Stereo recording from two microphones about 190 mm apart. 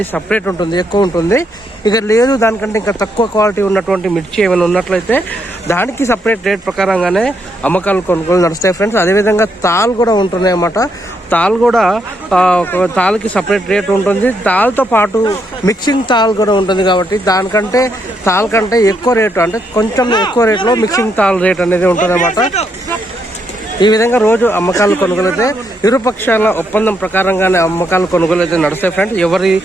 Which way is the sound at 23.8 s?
20° left (ahead or behind).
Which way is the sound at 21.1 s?
5° left (ahead or behind).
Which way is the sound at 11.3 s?
5° left (ahead or behind).